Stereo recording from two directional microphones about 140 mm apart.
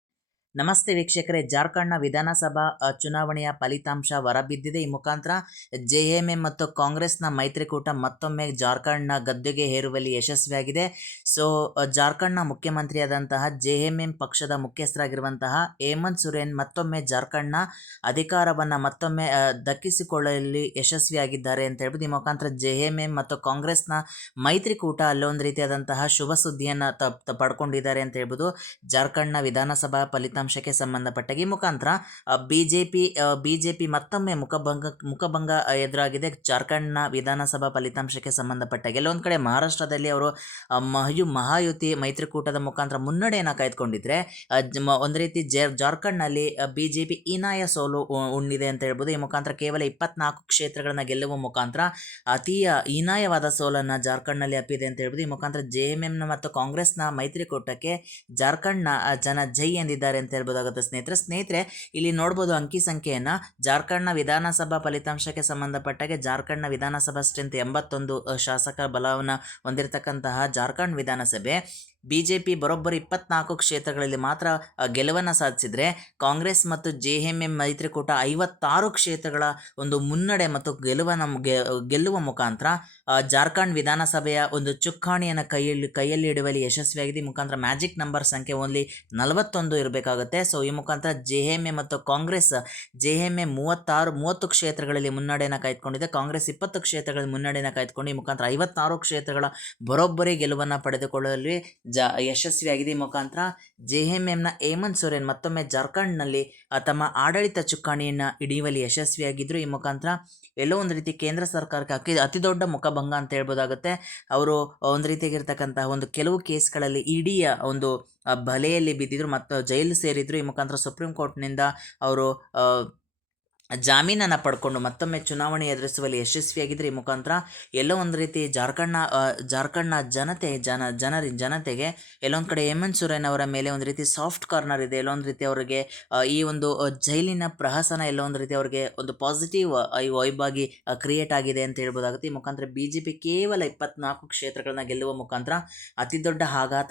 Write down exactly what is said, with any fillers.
ನಮಸ್ತೆ ವೀಕ್ಷಕರೇ, ಜಾರ್ಖಂಡ್ನ ವಿಧಾನಸಭಾ ಚುನಾವಣೆಯ ಫಲಿತಾಂಶ ಹೊರಬಿದ್ದಿದೆ. ಈ ಮುಖಾಂತರ ಜೆ ಎಂ ಎಂ ಮತ್ತು ಕಾಂಗ್ರೆಸ್ನ ಮೈತ್ರಿಕೂಟ ಮತ್ತೊಮ್ಮೆ ಜಾರ್ಖಂಡ್ನ ಗದ್ದುಗೆ ಏರುವಲ್ಲಿ ಯಶಸ್ವಿಯಾಗಿದೆ. ಸೊ ಜಾರ್ಖಂಡ್ನ ಮುಖ್ಯಮಂತ್ರಿಯಾದಂತಹ ಜೆ ಎಂ ಎಂ ಪಕ್ಷದ ಮುಖ್ಯಸ್ಥರಾಗಿರುವಂತಹ ಹೇಮಂತ್ ಸೊರೇನ್ ಮತ್ತೊಮ್ಮೆ ಜಾರ್ಖಂಡ್ನ ಅಧಿಕಾರವನ್ನು ಮತ್ತೊಮ್ಮೆ ದಕ್ಕಿಸಿಕೊಳ್ಳಲು ಯಶಸ್ವಿಯಾಗಿದ್ದಾರೆ ಅಂತ ಹೇಳ್ಬೋದು. ಈ ಮುಖಾಂತರ ಜೆ ಎಂ ಎಂ ಮತ್ತು ಕಾಂಗ್ರೆಸ್ನ ಮೈತ್ರಿಕೂಟ ಅಲ್ಲೊಂದು ರೀತಿಯಾದಂತಹ ಶುಭ ಸುದ್ದಿಯನ್ನು ತ ಪಡ್ಕೊಂಡಿದ್ದಾರೆ ಅಂತ ಹೇಳ್ಬೋದು. ಜಾರ್ಖಂಡ್ನ ವಿಧಾನಸಭಾ ಫಲಿತಾಂಶ ಅಂಶಕ್ಕೆ ಸಂಬಂಧಪಟ್ಟಾಗಿ ಮುಖಾಂತರ ಬಿಜೆಪಿ ಬಿಜೆಪಿ ಮತ್ತೊಮ್ಮೆ ಮುಖಭಂಗ ಮುಖಭಂಗ ಎದುರಾಗಿದೆ. ಜಾರ್ಖಂಡ್ನ ವಿಧಾನಸಭಾ ಫಲಿತಾಂಶಕ್ಕೆ ಸಂಬಂಧಪಟ್ಟಾಗಿ ಎಲ್ಲೊಂದು ಕಡೆ ಮಹಾರಾಷ್ಟ್ರದಲ್ಲಿ ಅವರು ಮಹಯು ಮಹಾಯುತಿ ಮೈತ್ರಿಕೂಟದ ಮುಖಾಂತರ ಮುನ್ನಡೆಯನ್ನು ಕಾಯ್ದುಕೊಂಡಿದ್ರೆ, ಒಂದು ರೀತಿ ಜಾರ್ಖಂಡ್ನಲ್ಲಿ ಬಿಜೆಪಿ ಹೀನಾಯ ಸೋಲು ಉಣ್ಣಿದೆ ಅಂತ ಹೇಳ್ಬೋದು. ಈ ಮುಖಾಂತರ ಕೇವಲ ಇಪ್ಪತ್ನಾಲ್ಕು ಕ್ಷೇತ್ರಗಳನ್ನ ಗೆಲ್ಲುವ ಮುಖಾಂತರ ಅತಿ ಹೀನಾಯವಾದ ಸೋಲನ್ನು ಜಾರ್ಖಂಡ್ನಲ್ಲಿ ಅಪ್ಪಿದೆ ಅಂತ ಹೇಳ್ಬೋದು. ಈ ಮುಖಾಂತರ ಜೆ ಎಂ ಎಂ ಮತ್ತು ಕಾಂಗ್ರೆಸ್ನ ಮೈತ್ರಿಕೂಟಕ್ಕೆ ಜಾರ್ಖಂಡ್ನ ಜನ ಜೈ ಎಂದಿದ್ದಾರೆ ಅಂತ ಹೇಳ್ಬೋದಾಗುತ್ತೆ ಸ್ನೇಹಿತರೆ. ಸ್ನೇಹಿತರೆ ಇಲ್ಲಿ ನೋಡ್ಬೋದು ಅಂಕಿ ಸಂಖ್ಯೆಯನ್ನು. ಜಾರ್ಖಂಡ್ನ ವಿಧಾನಸಭಾ ಫಲಿತಾಂಶಕ್ಕೆ ಸಂಬಂಧಪಟ್ಟಾಗೆ ಜಾರ್ಖಂಡ್ನ ವಿಧಾನಸಭಾ ಸ್ಟ್ರೆಂತ್ ಎಂಬತ್ತೊಂದು ಶಾಸಕ ಬಲವನ್ನು ಹೊಂದಿರತಕ್ಕಂತಹ ಜಾರ್ಖಂಡ್ ವಿಧಾನಸಭೆ ಬಿಜೆಪಿ ಬರೋಬ್ಬರಿ ಇಪ್ಪತ್ನಾಲ್ಕು ಕ್ಷೇತ್ರಗಳಲ್ಲಿ ಮಾತ್ರ ಗೆಲುವನ್ನು ಸಾಧಿಸಿದರೆ, ಕಾಂಗ್ರೆಸ್ ಮತ್ತು ಜೆ ಎಂ ಎಂ ಮೈತ್ರಿಕೂಟ ಐವತ್ತಾರು ಕ್ಷೇತ್ರಗಳ ಒಂದು ಮುನ್ನಡೆ ಮತ್ತು ಗೆಲುವನ್ನು ಗೆಲ್ಲುವ ಮುಖಾಂತರ ಜಾರ್ಖಂಡ್ ವಿಧಾನಸಭೆಯ ಒಂದು ಚುಕ್ಕಾಣಿಯನ್ನು ಕೈಯಲ್ಲಿ ಕೈಯಲ್ಲಿ ಇಡುವಲ್ಲಿ ಯಶಸ್ವಿಯಾಗಿದೆ. ಈ ಮುಖಾಂತರ ಮ್ಯಾಜಿಕ್ ನಂಬರ್ ಸಂಖ್ಯೆ ಓನ್ಲಿ ನಲವತ್ತೊಂದು ಇರಬೇಕಾಗುತ್ತೆ. ಸೊ ಈ ಮುಖಾಂತರ ಜೆ ಎಂ ಎಂ ಮತ್ತು ಕಾಂಗ್ರೆಸ್ ಜೆ ಎಂ ಎಂ ಮೂವತ್ತಾರು ಮೂವತ್ತು ಕ್ಷೇತ್ರಗಳಲ್ಲಿ ಮುನ್ನಡೆಯನ್ನು ಕಾಯ್ದುಕೊಂಡಿದೆ, ಕಾಂಗ್ರೆಸ್ ಇಪ್ಪತ್ತು ಕ್ಷೇತ್ರಗಳಲ್ಲಿ ಮುನ್ನಡೆಯನ್ನು ಕಾಯ್ದುಕೊಂಡು ಈ ಮುಖಾಂತರ ಐವತ್ತಾರು ಕ್ಷೇತ್ರಗಳ ಬರೋಬ್ಬರಿ ಗೆಲುವನ್ನು ಪಡೆದುಕೊಳ್ಳಲು ಜ ಯಶಸ್ವಿಯಾಗಿದೆ. ಈ ಮುಖಾಂತರ ಜೆ ಎಂ ಎಂನ ಹೇಮಂತ್ ಸೊರೇನ್ ಮತ್ತೊಮ್ಮೆ ಜಾರ್ಖಂಡ್ನಲ್ಲಿ ತಮ್ಮ ಆಡಳಿತ ಚುಕ್ಕಾಣಿಯನ್ನು ಹಿಡಿಯುವಲ್ಲಿ ಯಶಸ್ವಿಯಾಗಿದ್ದರು. ಈ ಮುಖಾಂತರ ಎಲ್ಲೋ ಒಂದು ರೀತಿ ಕೇಂದ್ರ ಸರ್ಕಾರಕ್ಕೆ ಅತಿ ಅತಿ ದೊಡ್ಡ ಮುಖಭಂಗ ಅಂತ ಹೇಳ್ಬೋದಾಗುತ್ತೆ. ಅವರು ಒಂದು ರೀತಿಯಾಗಿರ್ತಕ್ಕಂತಹ ಒಂದು ಕೆಲವು ಕೇಸ್ಗಳಲ್ಲಿ ಇಡಿಯ ಒಂದು ಬಲೆಯಲ್ಲಿ ಬಿದ್ದಿದ್ರು ಮತ್ತು ಜೈಲು ಸೇರಿದ್ರು. ಈ ಮುಖಾಂತರ ಸುಪ್ರೀಂ ಕೋರ್ಟ್ನಿಂದ ಅವರು ಜಾಮೀನನ್ನು ಪಡ್ಕೊಂಡು ಮತ್ತೊಮ್ಮೆ ಚುನಾವಣೆ ಎದುರಿಸುವಲ್ಲಿ ಯಶಸ್ವಿಯಾಗಿದ್ದರೆ, ಈ ಮುಖಾಂತರ ಎಲ್ಲೋ ಒಂದು ರೀತಿ ಜಾರ್ಖಂಡ್ನ ಜಾರ್ಖಂಡ್ನ ಜನತೆ ಜನ ಜನರಿ ಜನತೆಗೆ ಎಲ್ಲೊಂದು ಕಡೆ ಹೇಮಂತ್ ಸೊರೇನ್ ಅವರ ಮೇಲೆ ಒಂದು ರೀತಿ ಸಾಫ್ಟ್ ಕಾರ್ನರ್ ಇದೆ. ಎಲ್ಲೊಂದು ರೀತಿ ಅವರಿಗೆ ಈ ಒಂದು ಜೈಲಿನ ಪ್ರಹಸನ ಎಲ್ಲೋ ಒಂದು ರೀತಿ ಅವರಿಗೆ ಒಂದು ಪಾಸಿಟಿವ್ ವೈಬ್ ಆಗಿ ಕ್ರಿಯೇಟ್ ಆಗಿದೆ ಅಂತ ಹೇಳ್ಬೋದಾಗುತ್ತೆ. ಈ ಮುಖಾಂತರ ಬಿ ಜೆ ಪಿ ಕೇವಲ ಇಪ್ಪತ್ನಾಲ್ಕು ಕ್ಷೇತ್ರಗಳನ್ನ ಗೆಲ್ಲುವ ಮುಖಾಂತರ ಅತಿ ದೊಡ್ಡ ಆಘಾತ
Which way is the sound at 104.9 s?
20° left (ahead or behind).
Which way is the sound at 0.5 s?
20° left (ahead or behind).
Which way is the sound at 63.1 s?
10° left (ahead or behind).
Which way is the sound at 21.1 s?
15° left (ahead or behind).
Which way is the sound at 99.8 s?
5° left (ahead or behind).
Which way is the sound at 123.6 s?
10° left (ahead or behind).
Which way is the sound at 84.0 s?
10° left (ahead or behind).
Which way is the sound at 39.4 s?
20° left (ahead or behind).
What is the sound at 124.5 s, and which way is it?
Speech, 15° left (ahead or behind).